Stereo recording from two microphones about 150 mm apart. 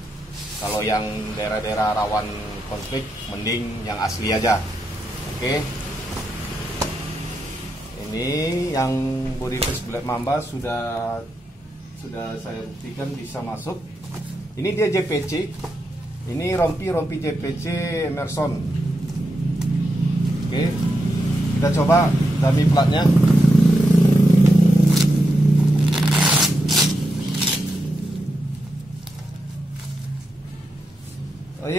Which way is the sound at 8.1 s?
25° left (ahead or behind).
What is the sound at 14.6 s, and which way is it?
Speech, 20° left (ahead or behind).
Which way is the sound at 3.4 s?
25° left (ahead or behind).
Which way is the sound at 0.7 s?
25° left (ahead or behind).